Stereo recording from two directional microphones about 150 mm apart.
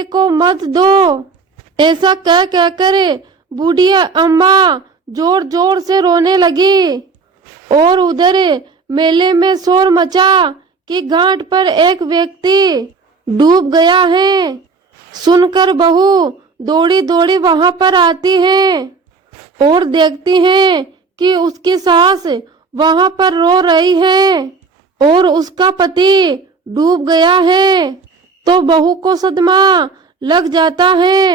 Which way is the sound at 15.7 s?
30° right (ahead or behind).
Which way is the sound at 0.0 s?
25° right (ahead or behind).